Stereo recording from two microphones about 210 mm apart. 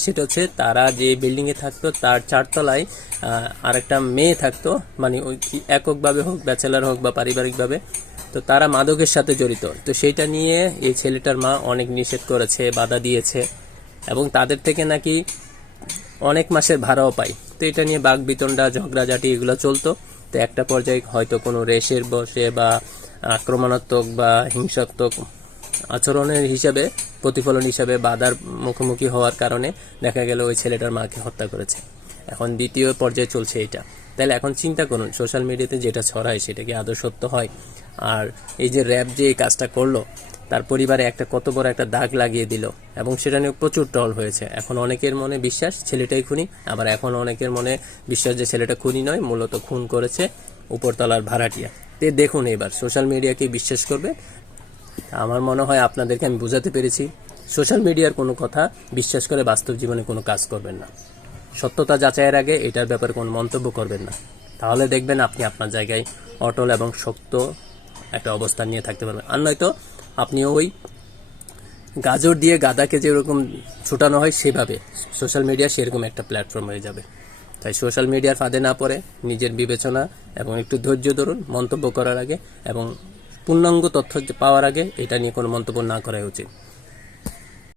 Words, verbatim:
সেটা হচ্ছে তারা যে বিল্ডিংয়ে থাকতো তার চারতলায় আরেকটা মেয়ে থাকতো, মানে ওই এককভাবে হোক ব্যাচেলার হোক বা পারিবারিকভাবে, তো তারা মাদকের সাথে জড়িত। তো সেইটা নিয়ে এই ছেলেটার মা অনেক নিষেধ করেছে, বাধা দিয়েছে এবং তাদের থেকে নাকি অনেক মাসের ভাড়াও পায়। তো এটা নিয়ে বাকবিতণ্ডা ঝগড়াঝাটি এগুলো চলতো। তো একটা পর্যায়ে হয়তো কোনো রেশের বসে বা আক্রমণাত্মক বা হিংসাত্মক আচরণের হিসাবে প্রতিফলন হিসাবে বাধার মুখোমুখি হওয়ার কারণে দেখা গেল ওই ছেলেটার মাকে হত্যা করেছে। এখন দ্বিতীয় পর্যায়ে চলছে এটা। তাহলে এখন চিন্তা করুন, সোশ্যাল মিডিয়াতে যেটা ছড়ায় সেটা কি আদৌ সত্য হয়? আর এই যে র্যাব যে এই কাজটা করলো, তার পরিবারে একটা কত বড় একটা দাগ লাগিয়ে দিল এবং সেটা নিয়ে প্রচুর ট্রল হয়েছে। এখন অনেকের মনে বিশ্বাস ছেলেটাই খুনি, আবার এখন অনেকের মনে বিশ্বাস যে ছেলেটা খুনি নয়, মূলত খুন করেছে উপরতলার ভাড়াটিয়া। তে দেখুন এবার সোশ্যাল মিডিয়াকে বিশ্বাস করবে? আমার মনে হয় আপনাদেরকে আমি বোঝাতে পেরেছি, সোশ্যাল মিডিয়ার কোনো কথা বিশ্বাস করে বাস্তব জীবনে কোনো কাজ করবেন না। সত্যতা যাচাইয়ের আগে এটার ব্যাপারে কোনো মন্তব্য করবেন না, তাহলে দেখবেন আপনি আপনার জায়গায় অটল এবং শক্ত একটা অবস্থান নিয়ে থাকতে পারবেন। আর নয়তো আপনি ওই গাজর দিয়ে গাদাকে যেরকম ছুটানো হয় সেভাবে সোশ্যাল মিডিয়া সেরকম একটা প্ল্যাটফর্ম হয়ে যাবে। তাই সোশ্যাল মিডিয়ার ফাঁদে না পড়ে নিজের বিবেচনা এবং একটু ধৈর্য ধরুন মন্তব্য করার আগে, এবং পূর্ণাঙ্গ তথ্য পাওয়ার আগে এটা নিয়ে কোনো মন্তব্য না করাই উচিত।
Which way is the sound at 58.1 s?
15° right (ahead or behind).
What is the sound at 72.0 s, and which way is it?
Speech, 10° right (ahead or behind).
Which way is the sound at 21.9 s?
20° right (ahead or behind).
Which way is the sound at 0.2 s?
15° right (ahead or behind).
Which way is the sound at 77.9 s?
15° right (ahead or behind).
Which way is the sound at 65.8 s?
15° right (ahead or behind).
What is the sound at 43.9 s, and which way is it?
Speech, 10° right (ahead or behind).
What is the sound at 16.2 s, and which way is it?
Speech, 10° right (ahead or behind).